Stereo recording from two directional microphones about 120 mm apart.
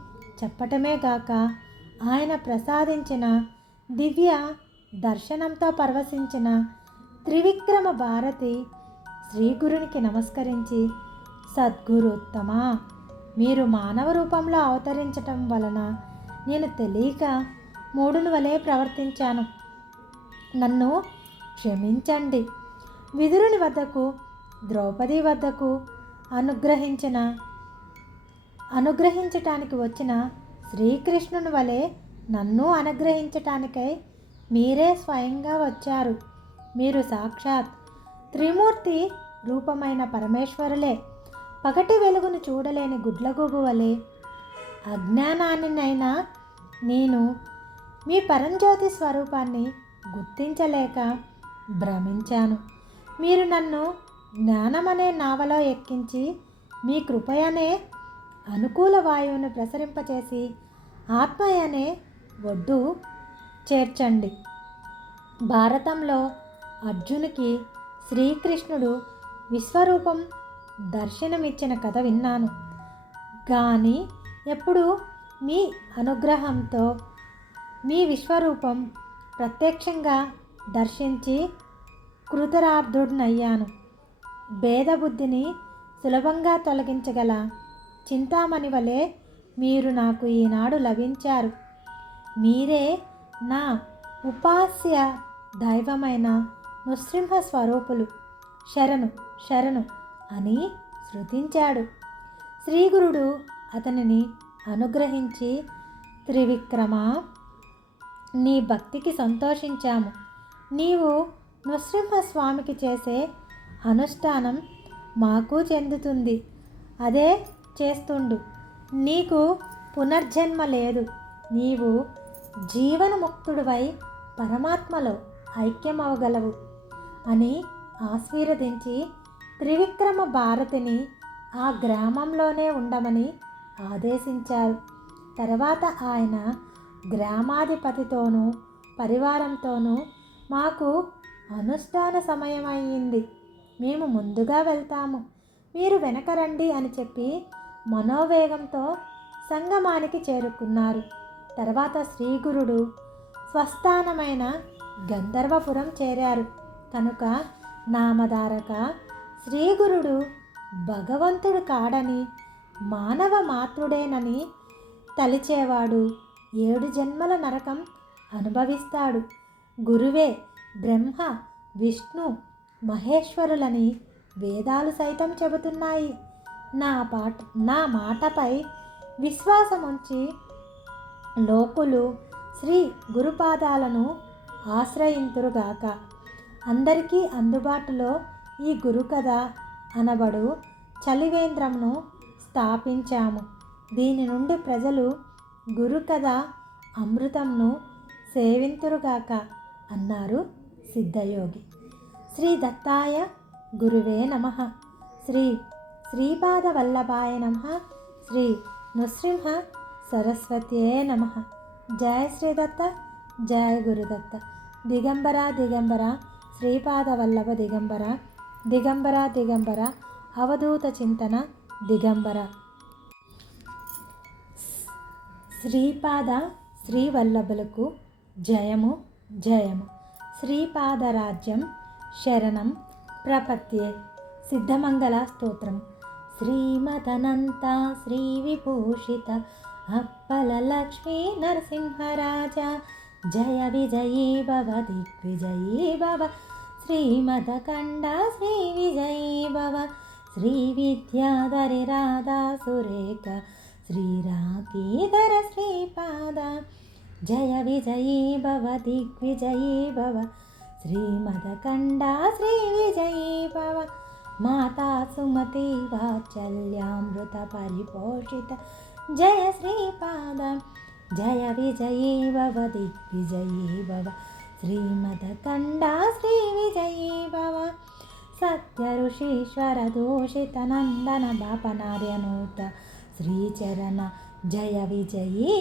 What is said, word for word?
చెప్పటమే గాక ఆయన ప్రసాదించిన దివ్య దర్శనంతో పరవశించిన త్రివిక్రమ భారతి శ్రీగురునికి నమస్కరించి, సద్గురుత్తమా, మీరు మానవ రూపంలో అవతరించటం వలన నేను తెలియక మూడుని వలె ప్రవర్తించాను, నన్ను క్షమించండి. విదురుని వద్దకు, ద్రౌపది వద్దకు అనుగ్రహించిన అనుగ్రహించటానికి వచ్చిన శ్రీకృష్ణుని వలె నన్ను అనుగ్రహించటానికై మీరే స్వయంగా వచ్చారు. మీరు సాక్షాత్ త్రిమూర్తి రూపమైన పరమేశ్వరులే. పగటి వెలుగును చూడలేని గుడ్లగూబు వలె అజ్ఞానాన్నినైనా నేను మీ పరంజ్యోతి స్వరూపాన్ని గుర్తించలేక భ్రమించాను. మీరు నన్ను జ్ఞానమనే నావలో ఎక్కించి మీ కృపయనే అనుకూల వాయువును ప్రసరింపచేసి ఆత్మయనే ఒడ్డు చేర్చండి. భారతంలో అర్జునికి శ్రీకృష్ణుడు విశ్వరూపం దర్శనమిచ్చిన కథ విన్నాను, కానీ ఎప్పుడు మీ అనుగ్రహంతో మీ విశ్వరూపం ప్రత్యక్షంగా దర్శించి కృతరార్థుడినయ్యాను. భేదబుద్ధిని సులభంగా తొలగించగల చింతామణి వలె మీరు నాకు ఈనాడు లభించారు. మీరే నా ఉపాస్య దైవమైన నృసింహ స్వరూపులు. శరణు శరణు అని శృతించాడు. శ్రీగురుడు అతనిని అనుగ్రహించి, త్రివిక్రమ, నీ భక్తికి సంతోషించాము. నీవు నృసింహస్వామికి చేసే అనుష్ఠానం మాకు చెందుతుంది, అదే చేస్తుండు. నీకు పునర్జన్మ లేదు. నీవు జీవనముక్తుడివై పరమాత్మలో ఐక్యమవగలవు అని ఆశీర్వదించి త్రివిక్రమ భారతిని ఆ గ్రామంలోనే ఉండమని ఆదేశించారు. తర్వాత ఆయన గ్రామాధిపతితోనూ పరివారంతోనూ, మాకు అనుష్ఠాన సమయం అయ్యింది, మేము ముందుగా వెళ్తాము, మీరు వెనక రండి అని చెప్పి మనోవేగంతో సంగమానికి చేరుకున్నారు. తర్వాత శ్రీగురుడు స్వస్థానమైన గంధర్వపురం చేరారు. కనుక నామధారక శ్రీగురుడు భగవంతుడు కాడని, మానవ మాతృడేనని తలిచేవాడు ఏడు జన్మల నరకం అనుభవిస్తాడు. గురువే బ్రహ్మ విష్ణు మహేశ్వరులని వేదాలు సైతం చెబుతున్నాయి. నా పాట నా మాటపై విశ్వాసముంచి లోకులు శ్రీ గురుపాదాలను ఆశ్రయింతురుగాక. అందరికీ అందుబాటులో ఈ గురుకథ అనబడు చలివేంద్రంను స్థాపించాము. దీని నుండి ప్రజలు గురుకథ అమృతంను సేవింతురుగాక అన్నారు సిద్ధయోగి. శ్రీ దత్తాయ గురువే నమః. శ్రీ శ్రీపాద వల్లభాయ నమః. శ్రీ నృసింహ సరస్వత్యే నమః. జయ శ్రీదత్త, జయ గురుదత్త. దిగంబర దిగంబర శ్రీపాద వల్లభ దిగంబర, దిగంబర దిగంబర అవధూత చింతన దిగంబర. శ్రీపాద శ్రీవల్లభులకు జయము జయము. శ్రీపాదరాజ్యం శరణం ప్రపత్యే. సిద్ధమంగళ స్తోత్రం. శ్రీమదనంత శ్రీ విభూషిత అప్పల లక్ష్మీ నరసింహరాజ, జయ విజయీ భవ దిగ్విజయీ భవ. శ్రీమదఖండ శ్రీ విజయీ భవ. శ్రీ విద్యాధరి రాధా సురేఖ శ్రీరాకీధర శ్రీపాద, జయ విజయీ భవ దిగ్విజయీ భవ. శ్రీమదఖండ శ్రీ విజయీ భవ. మాతా సుమతి వాత్సల్యామృత పరిపోషిత, జయ శ్రీపాద, జయ విజయీ భవ దిగ్విజయీ భవ. శ్రీమదఖండ శ్రీ విజయీ భవ. సత్య ఋషీశ్వర దూషిత నందన బాపనార్యనూత శ్రీచరణ, జయ విజయీ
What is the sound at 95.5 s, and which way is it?
Speech, 40° right (ahead or behind).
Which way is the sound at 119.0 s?
35° right (ahead or behind).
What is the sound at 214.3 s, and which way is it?
A woman's voice, 45° right (ahead or behind).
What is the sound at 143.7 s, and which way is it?
Speech, 35° right (ahead or behind).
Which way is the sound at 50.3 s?
40° right (ahead or behind).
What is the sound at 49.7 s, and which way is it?
Speech, centre (ahead or behind).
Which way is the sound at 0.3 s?
35° right (ahead or behind).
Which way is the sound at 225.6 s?
45° right (ahead or behind).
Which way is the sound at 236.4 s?
45° right (ahead or behind).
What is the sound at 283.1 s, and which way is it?
Music, 45° right (ahead or behind).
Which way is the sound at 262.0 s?
45° right (ahead or behind).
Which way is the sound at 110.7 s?
40° right (ahead or behind).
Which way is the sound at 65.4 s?
40° right (ahead or behind).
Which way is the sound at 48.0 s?
40° right (ahead or behind).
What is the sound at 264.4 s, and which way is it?
Music, 45° right (ahead or behind).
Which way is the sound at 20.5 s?
35° right (ahead or behind).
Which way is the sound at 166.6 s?
40° right (ahead or behind).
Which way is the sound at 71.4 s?
40° right (ahead or behind).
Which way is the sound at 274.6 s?
45° right (ahead or behind).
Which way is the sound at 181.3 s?
40° right (ahead or behind).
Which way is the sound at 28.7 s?
40° right (ahead or behind).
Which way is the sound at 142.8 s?
40° right (ahead or behind).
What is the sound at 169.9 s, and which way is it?
Speech, 40° right (ahead or behind).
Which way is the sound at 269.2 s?
45° right (ahead or behind).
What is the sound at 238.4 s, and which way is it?
Music, 40° right (ahead or behind).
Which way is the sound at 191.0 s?
45° right (ahead or behind).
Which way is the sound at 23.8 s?
40° right (ahead or behind).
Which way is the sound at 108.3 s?
40° right (ahead or behind).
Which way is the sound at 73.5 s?
40° right (ahead or behind).